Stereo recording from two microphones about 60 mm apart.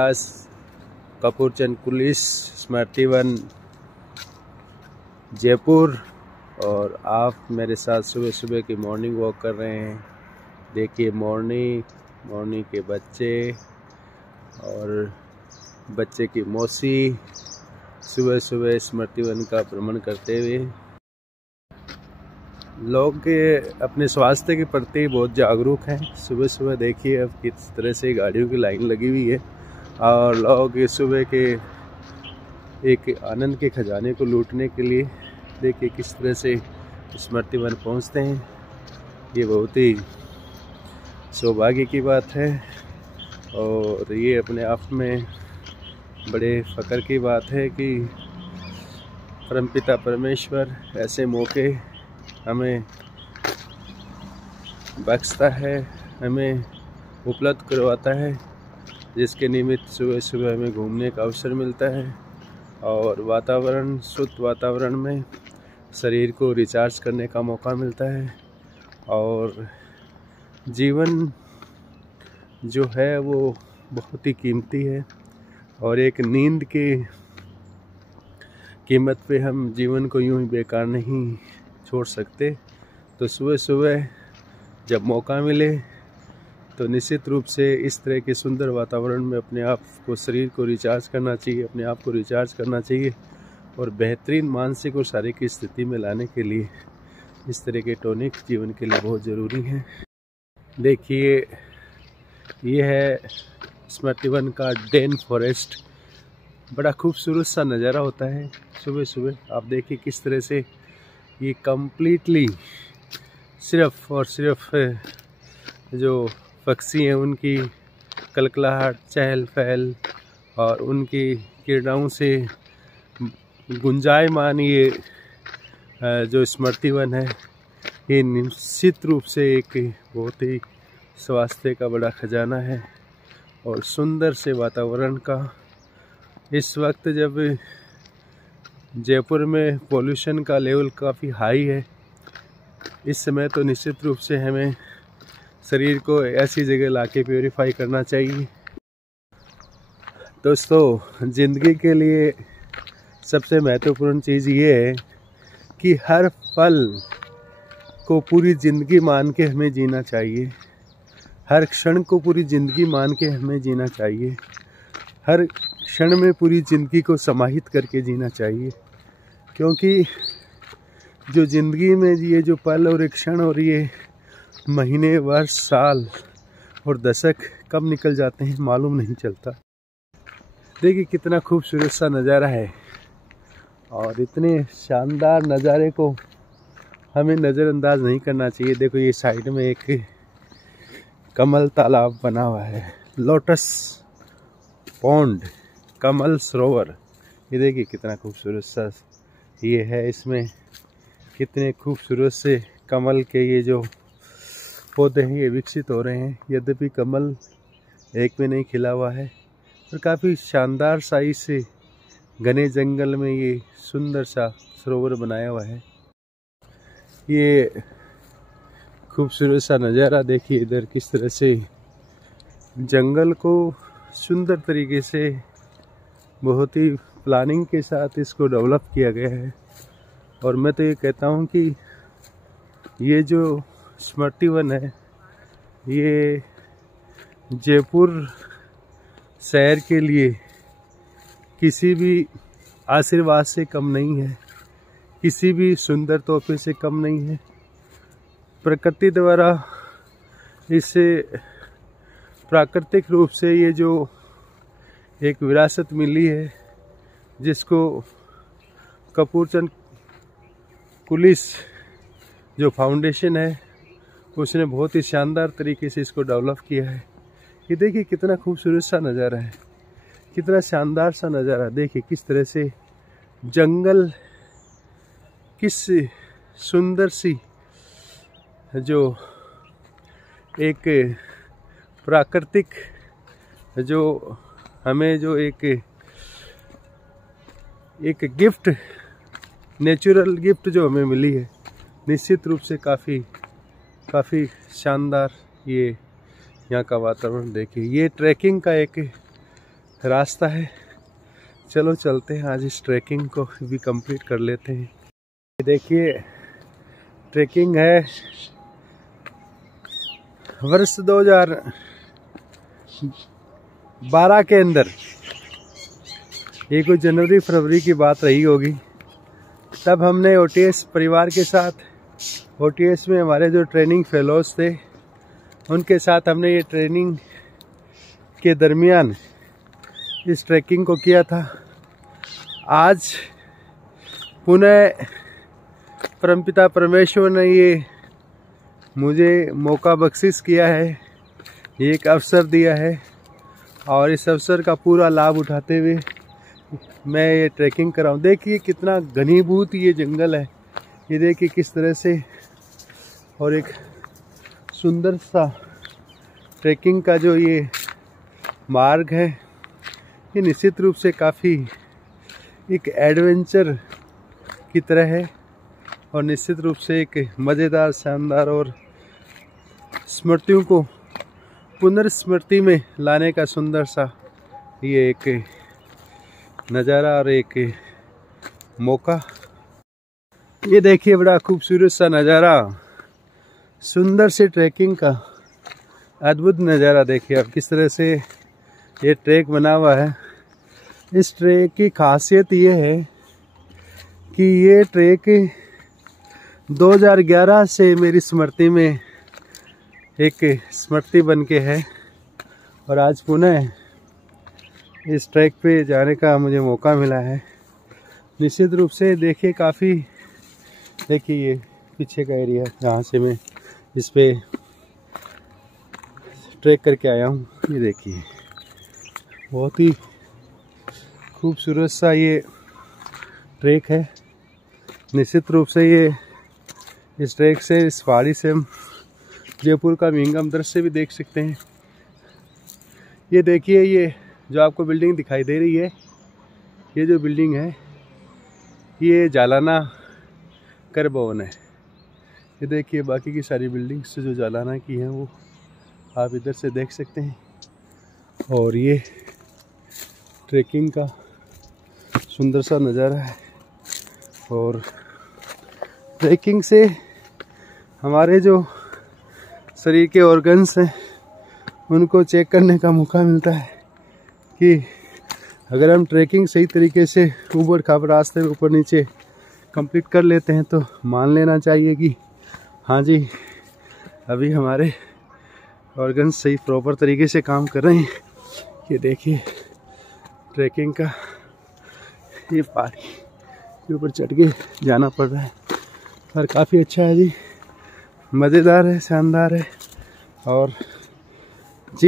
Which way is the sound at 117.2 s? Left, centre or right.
Centre.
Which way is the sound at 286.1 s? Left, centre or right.
Right.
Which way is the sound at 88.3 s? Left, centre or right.
Right.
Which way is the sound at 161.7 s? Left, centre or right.
Right.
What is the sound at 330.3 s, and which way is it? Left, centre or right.
Speech, right.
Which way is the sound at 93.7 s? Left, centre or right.
Right.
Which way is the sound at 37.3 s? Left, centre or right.
Right.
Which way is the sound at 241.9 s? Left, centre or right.
Right.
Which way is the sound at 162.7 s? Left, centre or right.
Right.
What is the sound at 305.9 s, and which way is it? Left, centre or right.
Speech, right.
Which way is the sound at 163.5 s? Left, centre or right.
Right.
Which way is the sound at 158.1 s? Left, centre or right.
Right.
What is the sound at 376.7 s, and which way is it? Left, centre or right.
Speech, right.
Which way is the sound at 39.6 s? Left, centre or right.
Right.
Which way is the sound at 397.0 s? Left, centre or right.
Right.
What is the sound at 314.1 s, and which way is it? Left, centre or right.
Speech, right.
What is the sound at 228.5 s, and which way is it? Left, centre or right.
Speech, right.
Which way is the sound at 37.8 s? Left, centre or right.
Right.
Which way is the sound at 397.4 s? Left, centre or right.
Right.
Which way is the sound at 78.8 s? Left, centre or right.
Right.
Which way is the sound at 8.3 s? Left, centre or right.
Right.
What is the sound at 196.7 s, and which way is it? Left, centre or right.
Speech, right.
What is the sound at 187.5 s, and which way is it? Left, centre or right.
Speech, right.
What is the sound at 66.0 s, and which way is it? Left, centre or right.
Speech, right.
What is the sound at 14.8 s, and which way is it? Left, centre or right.
Speech, right.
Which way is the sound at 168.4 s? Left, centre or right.
Right.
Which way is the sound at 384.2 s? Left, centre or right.
Right.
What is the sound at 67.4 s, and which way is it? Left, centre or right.
Speech, right.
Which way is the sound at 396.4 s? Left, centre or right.
Right.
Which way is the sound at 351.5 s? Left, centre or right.
Right.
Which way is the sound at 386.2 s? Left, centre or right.
Right.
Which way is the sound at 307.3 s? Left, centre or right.
Right.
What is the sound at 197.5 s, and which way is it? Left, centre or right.
Speech, right.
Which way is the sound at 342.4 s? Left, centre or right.
Right.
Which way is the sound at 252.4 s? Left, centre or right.
Right.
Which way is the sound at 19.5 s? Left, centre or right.
Centre.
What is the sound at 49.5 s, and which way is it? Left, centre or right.
Speech, centre.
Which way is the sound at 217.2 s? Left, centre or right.
Right.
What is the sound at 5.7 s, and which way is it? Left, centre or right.
Speech, right.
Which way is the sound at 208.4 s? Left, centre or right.
Right.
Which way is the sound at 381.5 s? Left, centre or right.
Right.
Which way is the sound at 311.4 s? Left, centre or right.
Right.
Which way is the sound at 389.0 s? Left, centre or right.
Right.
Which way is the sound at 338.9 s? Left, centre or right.
Right.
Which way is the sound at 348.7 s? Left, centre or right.
Right.